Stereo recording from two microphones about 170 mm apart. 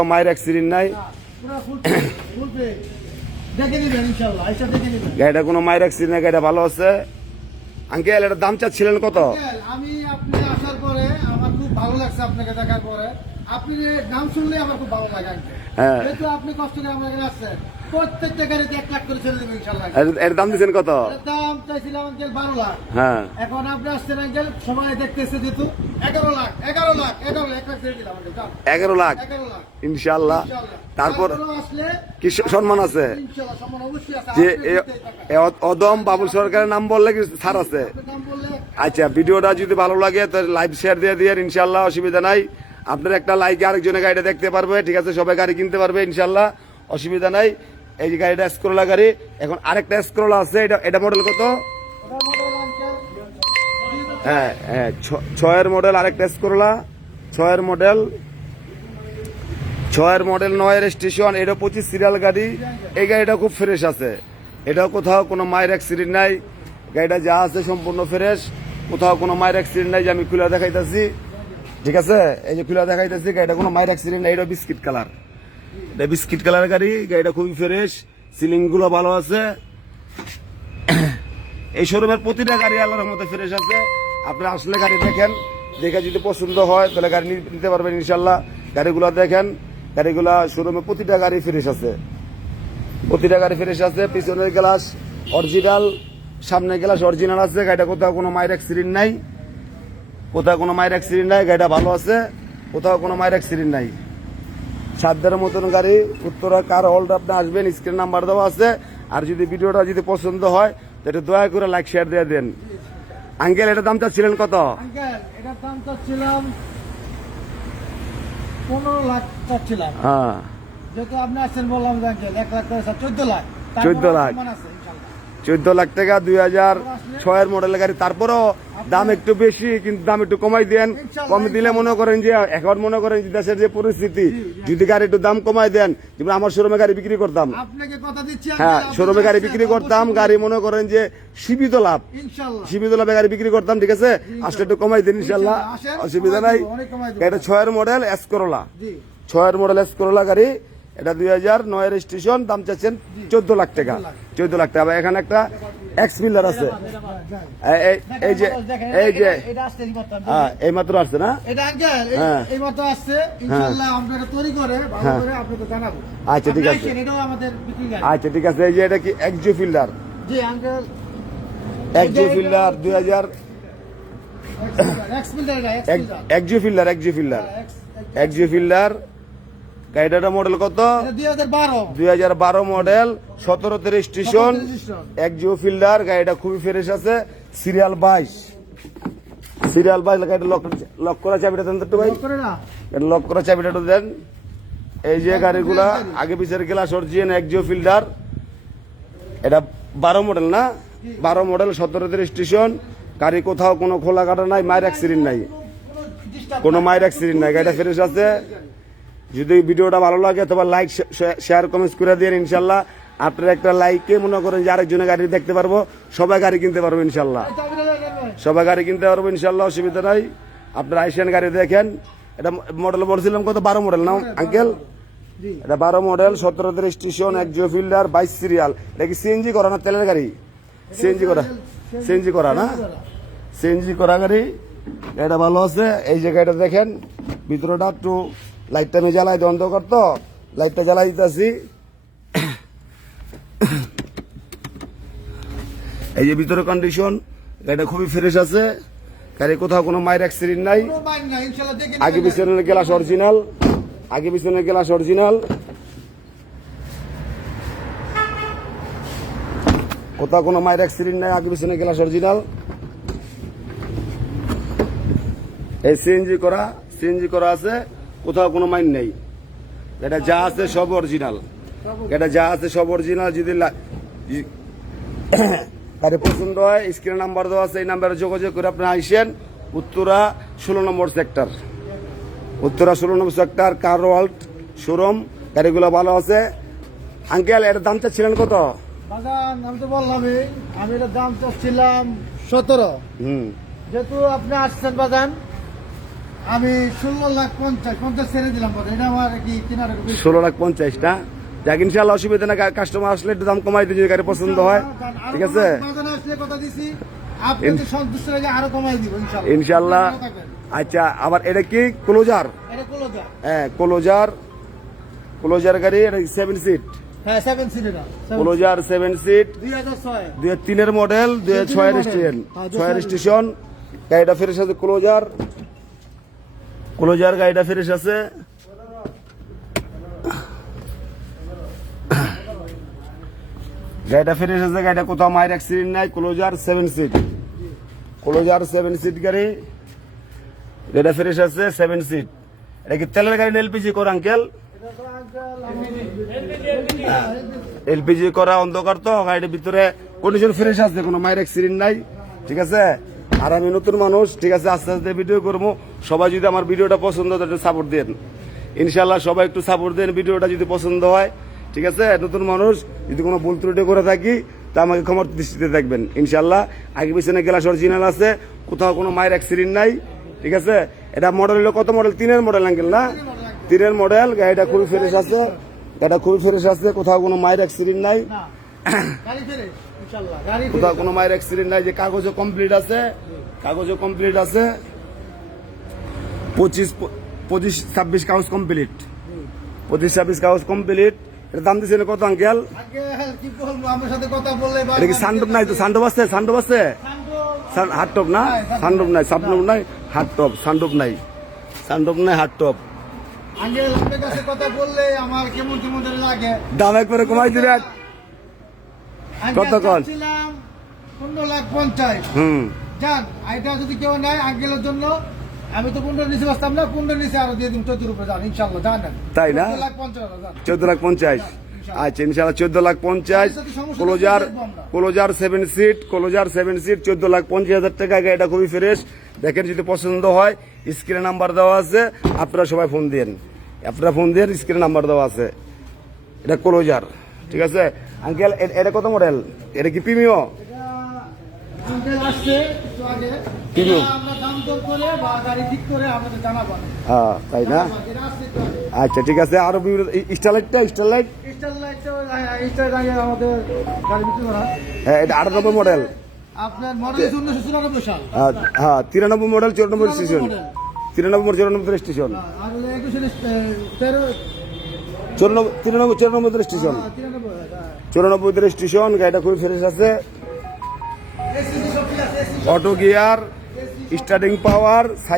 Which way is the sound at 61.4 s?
15° left (ahead or behind).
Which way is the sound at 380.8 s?
20° right (ahead or behind).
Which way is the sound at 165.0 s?
Centre (ahead or behind).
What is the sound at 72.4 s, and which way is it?
Speech, centre (ahead or behind).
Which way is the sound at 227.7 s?
25° left (ahead or behind).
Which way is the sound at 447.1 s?
20° left (ahead or behind).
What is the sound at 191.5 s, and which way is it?
Speech, 20° left (ahead or behind).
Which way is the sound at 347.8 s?
10° left (ahead or behind).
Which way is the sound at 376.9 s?
15° left (ahead or behind).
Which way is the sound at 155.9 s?
15° left (ahead or behind).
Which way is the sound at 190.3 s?
Centre (ahead or behind).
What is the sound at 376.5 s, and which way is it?
A man's voice, 30° left (ahead or behind).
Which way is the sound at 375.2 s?
40° left (ahead or behind).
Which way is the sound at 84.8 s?
20° left (ahead or behind).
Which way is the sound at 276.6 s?
10° left (ahead or behind).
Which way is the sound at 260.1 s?
20° left (ahead or behind).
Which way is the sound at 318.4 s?
10° left (ahead or behind).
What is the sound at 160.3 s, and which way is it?
Speech, centre (ahead or behind).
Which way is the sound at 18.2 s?
35° left (ahead or behind).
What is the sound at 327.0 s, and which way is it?
A man's voice, 10° left (ahead or behind).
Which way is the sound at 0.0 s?
10° left (ahead or behind).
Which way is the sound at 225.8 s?
30° left (ahead or behind).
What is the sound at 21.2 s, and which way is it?
Speech, 30° left (ahead or behind).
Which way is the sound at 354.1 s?
25° left (ahead or behind).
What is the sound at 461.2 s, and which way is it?
Speech, 15° left (ahead or behind).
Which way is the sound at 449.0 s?
10° left (ahead or behind).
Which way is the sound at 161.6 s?
50° left (ahead or behind).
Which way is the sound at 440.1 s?
15° left (ahead or behind).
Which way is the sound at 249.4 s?
Centre (ahead or behind).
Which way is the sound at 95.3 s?
25° left (ahead or behind).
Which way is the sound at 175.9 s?
5° left (ahead or behind).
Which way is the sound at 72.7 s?
10° left (ahead or behind).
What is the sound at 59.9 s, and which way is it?
A man's voice, 15° left (ahead or behind).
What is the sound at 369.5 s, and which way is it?
A man's voice, centre (ahead or behind).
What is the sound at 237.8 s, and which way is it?
A man's voice, 15° left (ahead or behind).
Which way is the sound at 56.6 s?
25° left (ahead or behind).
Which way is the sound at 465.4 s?
35° left (ahead or behind).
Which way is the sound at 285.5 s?
5° left (ahead or behind).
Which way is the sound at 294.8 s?
Centre (ahead or behind).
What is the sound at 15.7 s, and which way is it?
A man's voice, 5° right (ahead or behind).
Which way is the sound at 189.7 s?
10° left (ahead or behind).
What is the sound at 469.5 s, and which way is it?
A man's voice, 30° left (ahead or behind).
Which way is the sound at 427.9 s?
5° left (ahead or behind).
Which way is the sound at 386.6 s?
35° right (ahead or behind).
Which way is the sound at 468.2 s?
20° left (ahead or behind).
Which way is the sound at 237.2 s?
20° left (ahead or behind).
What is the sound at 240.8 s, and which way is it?
A man's voice, 30° left (ahead or behind).